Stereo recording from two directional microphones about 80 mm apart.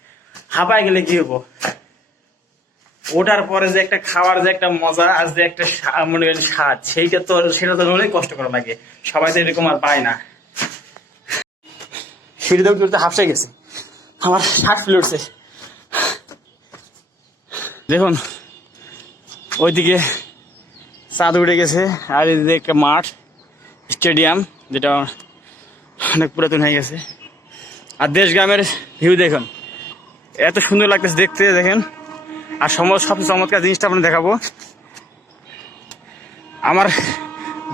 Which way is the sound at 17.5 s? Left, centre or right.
Left.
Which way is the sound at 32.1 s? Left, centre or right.
Centre.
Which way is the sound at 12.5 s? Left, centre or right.
Right.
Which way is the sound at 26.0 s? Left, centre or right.
Left.